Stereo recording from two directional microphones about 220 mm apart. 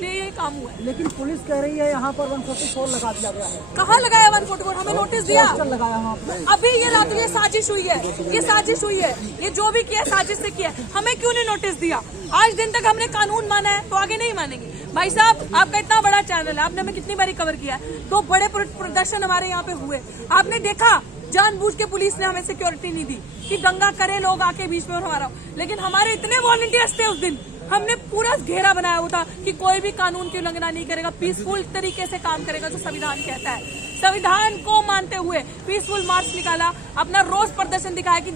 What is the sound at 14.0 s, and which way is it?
A woman's voice, centre (ahead or behind).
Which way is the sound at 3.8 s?
10° left (ahead or behind).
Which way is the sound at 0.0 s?
5° left (ahead or behind).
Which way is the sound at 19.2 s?
10° left (ahead or behind).